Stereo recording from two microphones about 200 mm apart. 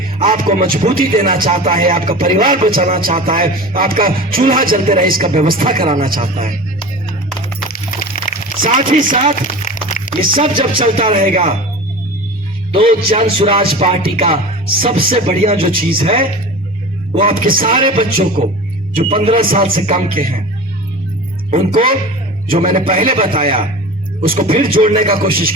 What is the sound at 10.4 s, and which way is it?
Speech, 25° right (ahead or behind).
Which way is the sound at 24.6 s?
45° right (ahead or behind).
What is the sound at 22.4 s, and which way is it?
Speech, 45° right (ahead or behind).